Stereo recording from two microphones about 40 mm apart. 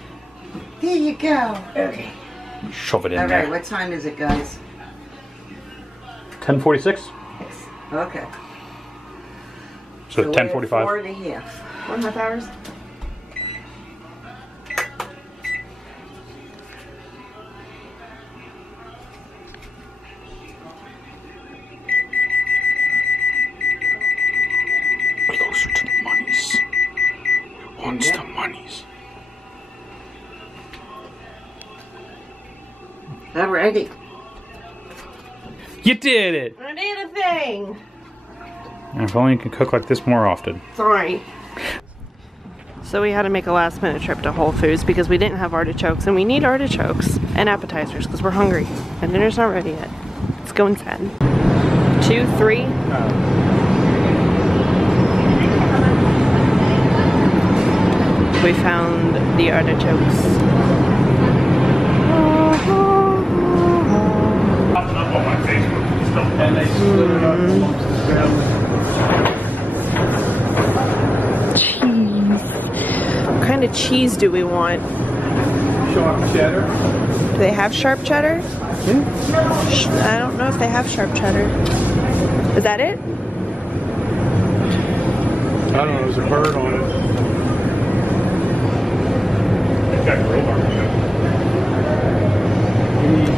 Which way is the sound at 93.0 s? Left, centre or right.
Centre.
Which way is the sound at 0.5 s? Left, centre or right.
Centre.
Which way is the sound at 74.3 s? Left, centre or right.
Left.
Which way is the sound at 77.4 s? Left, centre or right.
Centre.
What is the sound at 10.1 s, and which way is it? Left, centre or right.
Speech, centre.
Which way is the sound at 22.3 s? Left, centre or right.
Left.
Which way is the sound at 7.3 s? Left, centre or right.
Centre.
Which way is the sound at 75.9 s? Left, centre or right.
Right.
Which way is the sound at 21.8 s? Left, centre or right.
Left.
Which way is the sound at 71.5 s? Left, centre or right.
Left.